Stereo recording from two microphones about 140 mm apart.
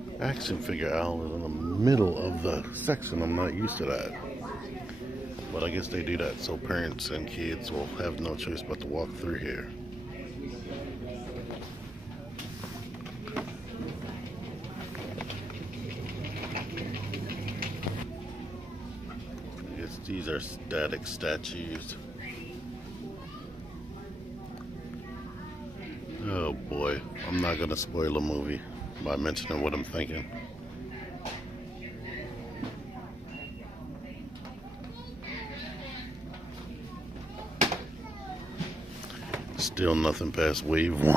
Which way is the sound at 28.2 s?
10° right (ahead or behind).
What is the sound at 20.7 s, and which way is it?
Speech, 5° right (ahead or behind).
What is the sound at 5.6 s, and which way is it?
Speech, 10° right (ahead or behind).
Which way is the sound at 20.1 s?
10° right (ahead or behind).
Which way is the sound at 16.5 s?
90° right.